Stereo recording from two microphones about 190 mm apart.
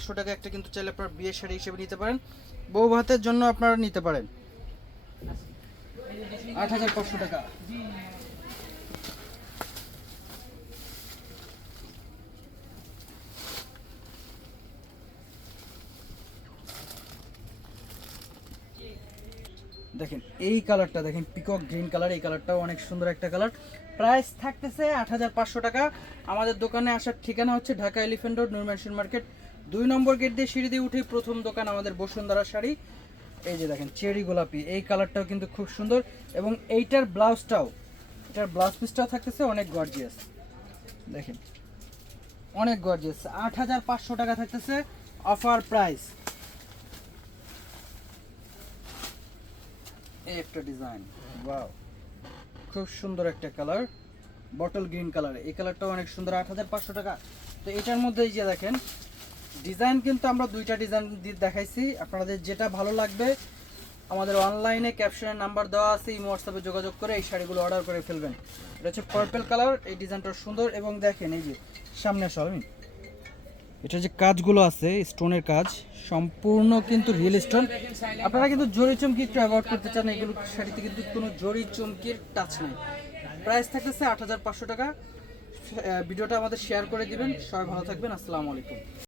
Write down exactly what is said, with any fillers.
একশো টাকা একটা কিন্তু চাইলে আপনারা বিয়ের শাড়ি হিসেবে নিতে পারেন, বউ ভাতের জন্য আপনারা নিতে পারেন। আট হাজার পাঁচশো টাকা। দেখেন এই কালারটা দেখেন, পিকক গ্রিন কালার, এই কালারটাও অনেক সুন্দর একটা কালার। প্রাইস থাকতেছে আট হাজার পাঁচশো টাকা। আমাদের দোকানে আসার ঠিকানা হচ্ছে ঢাকা এলিফ্যান্ট রোড নূর মেনশন মার্কেট দুই নম্বর গেট দিয়ে সিঁড়ি দিয়ে উঠে প্রথম দোকান আমাদের বসুন্ধরা শাড়ি। এই যে দেখেন চেরি গোলাপি, এই কালারটাও কিন্তু খুব সুন্দর এবং এইটার ব্লাউজটাও, এটার ব্লাউজ পিসটাও থাকতেছে অনেক গর্জিয়াস, দেখেন অনেক গর্জিয়াস। আট হাজার পাঁচশো টাকা থাকতেছে অফার প্রাইস। এই একটা ডিজাইন, ওয়াও খুব সুন্দর একটা কালার, বটল গ্রিন কালার, এই কালারটাও অনেক সুন্দর, আট হাজার পাঁচশো টাকা। তো এটার মধ্যে এই যে দেখেন ডিজাইন কিন্তু আমরা দুইটা ডিজাইন দেখাইছি, আপনাদের যেটা ভালো লাগবে আমাদের অনলাইনে ক্যাপশনের নাম্বার দেওয়া আছে, এই হোয়াটসঅ্যাপে যোগাযোগ করে এই শাড়িগুলো অর্ডার করে ফেলবেন। এটা হচ্ছে পার্পল কালার, এই ডিজাইনটা সুন্দর এবং দেখেন এই যে সামনে সবই এটা যে কাজগুলো আছে স্টোনের কাজ সম্পূর্ণ কিন্তু রিয়েল স্টোন। আপনারা কিন্তু জরি চমকি একটু অ্যাভয়েড করতে চান, এগুলো শাড়িতে কিন্তু কোনো জরি চমকির টাচ নেই। প্রাইস থাকতেছে আট হাজার পাঁচশো টাকা। ভিডিওটা আমাদের শেয়ার করে দিবেন। সবাই ভালো থাকবেন, আসসালামু আলাইকুম।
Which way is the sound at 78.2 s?
15° left (ahead or behind).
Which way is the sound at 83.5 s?
20° left (ahead or behind).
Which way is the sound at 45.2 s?
10° left (ahead or behind).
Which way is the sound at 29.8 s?
5° left (ahead or behind).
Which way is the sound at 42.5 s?
Centre (ahead or behind).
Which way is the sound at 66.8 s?
10° left (ahead or behind).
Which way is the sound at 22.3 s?
15° left (ahead or behind).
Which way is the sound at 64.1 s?
10° left (ahead or behind).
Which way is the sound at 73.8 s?
35° left (ahead or behind).